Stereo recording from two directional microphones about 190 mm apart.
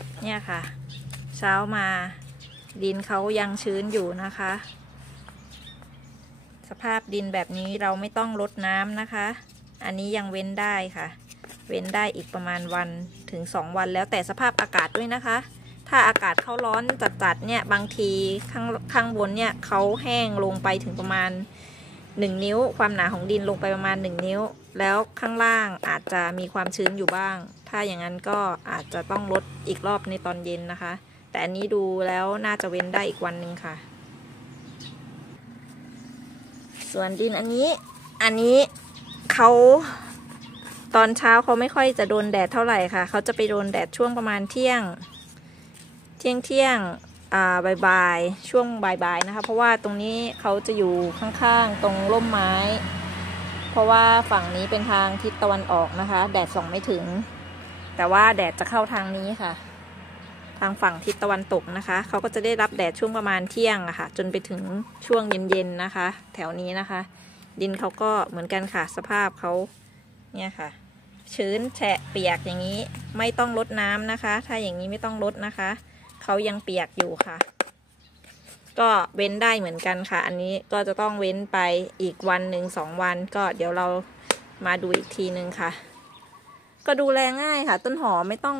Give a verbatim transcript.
เนี่ยค่ะเช้ามาดินเขายังชื้นอยู่นะคะสภาพดินแบบนี้เราไม่ต้องรดน้ำนะคะอันนี้ยังเว้นได้ค่ะเว้นได้อีกประมาณวันถึงสองวันแล้วแต่สภาพอากาศด้วยนะคะถ้าอากาศเขาร้อนจัดๆเนี่ยบางทีข้างข้างบนเนี่ยเขาแห้งลงไปถึงประมาณหนึ่งนิ้วความหนาของดินลงไปประมาณหนึ่งนิ้วแล้วข้างล่างอาจจะมีความชื้นอยู่บ้างถ้าอย่างนั้นก็อาจจะต้องลดอีกรอบในตอนเย็นนะคะแต่อันนี้ดูแล้วน่าจะเว้นได้อีกวันหนึ่งค่ะส่วนดินอันนี้อันนี้เขาตอนเช้าเขาไม่ค่อยจะโดนแดดเท่าไหร่ค่ะเขาจะไปโดนแดดช่วงประมาณเที่ยงเที่ยงเที่ยงอ่าบ่ายๆช่วงบ่ายๆนะคะเพราะว่าตรงนี้เขาจะอยู่ข้างๆตรงร่มไม้เพราะว่าฝั่งนี้เป็นทางทิศตะวันออกนะคะแดดส่องไม่ถึงแต่ว่าแดดจะเข้าทางนี้ค่ะทางฝั่งทิศตะวันตกนะคะเขาก็จะได้รับแดดช่วงประมาณเที่ยงอะค่ะจนไปถึงช่วงเย็นๆนะคะแถวนี้นะคะดินเขาก็เหมือนกันค่ะสภาพเขาเนี่ยค่ะชื้นแฉะเปียกอย่างนี้ไม่ต้องรดน้ำนะคะถ้าอย่างนี้ไม่ต้องรดนะคะเขายังเปียกอยู่ค่ะก็เว้นได้เหมือนกันค่ะอันนี้ก็จะต้องเว้นไปอีกวันหนึ่งสองวันก็เดี๋ยวเรามาดูอีกทีนึงค่ะก็ดูแลง่ายค่ะต้นหอมไม่ต้อง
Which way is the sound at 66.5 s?
5° right (ahead or behind).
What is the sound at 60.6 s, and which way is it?
A woman's voice, 15° right (ahead or behind).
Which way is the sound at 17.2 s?
Centre (ahead or behind).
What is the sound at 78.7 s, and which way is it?
A woman's voice, centre (ahead or behind).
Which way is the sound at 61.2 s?
Centre (ahead or behind).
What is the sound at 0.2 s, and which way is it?
A woman's voice, 5° right (ahead or behind).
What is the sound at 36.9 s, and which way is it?
A woman's voice, 15° left (ahead or behind).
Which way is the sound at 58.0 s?
10° right (ahead or behind).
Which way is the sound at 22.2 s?
Centre (ahead or behind).